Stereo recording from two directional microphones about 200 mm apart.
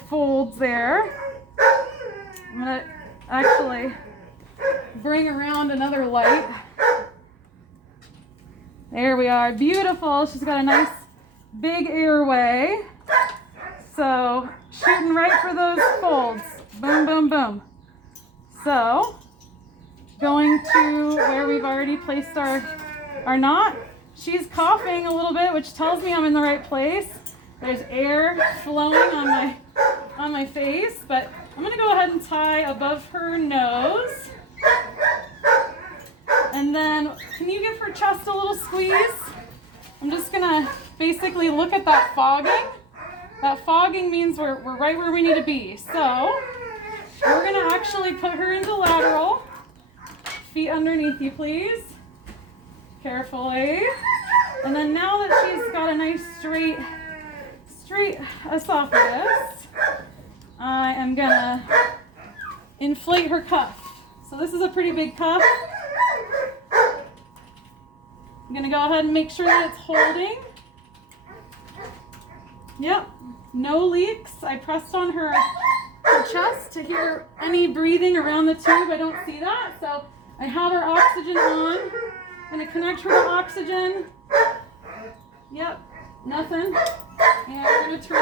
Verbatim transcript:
folds there. I'm gonna actually bring around another light. There we are, beautiful. She's got a nice big airway. So shooting right for those folds. Boom, boom, boom. So going to where we've already placed our, our knot. She's coughing a little bit, which tells me I'm in the right place. There's air flowing on my, on my face, but I'm gonna go ahead and tie above her nose. And then, can you give her chest a little squeeze? I'm just gonna basically look at that fogging. That fogging means we're, we're right where we need to be. So, we're gonna actually put her into lateral. Feet underneath you, please. Carefully. And then now that she's got a nice straight, straight esophagus, I am gonna inflate her cuff. So this is a pretty big cuff. I'm gonna go ahead and make sure that it's holding. Yep, no leaks. I pressed on her, her chest to hear any breathing around the tube. I don't see that, so I have her oxygen on. I'm gonna connect her to oxygen. Yep, nothing. And we're gonna turn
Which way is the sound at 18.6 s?
10° left (ahead or behind).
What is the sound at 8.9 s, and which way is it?
A woman's voice, 5° left (ahead or behind).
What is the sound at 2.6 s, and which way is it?
A woman's voice, 10° left (ahead or behind).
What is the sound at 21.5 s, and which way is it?
A woman's voice, 20° left (ahead or behind).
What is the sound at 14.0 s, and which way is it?
A woman's voice, 5° left (ahead or behind).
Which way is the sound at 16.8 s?
15° left (ahead or behind).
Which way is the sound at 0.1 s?
10° left (ahead or behind).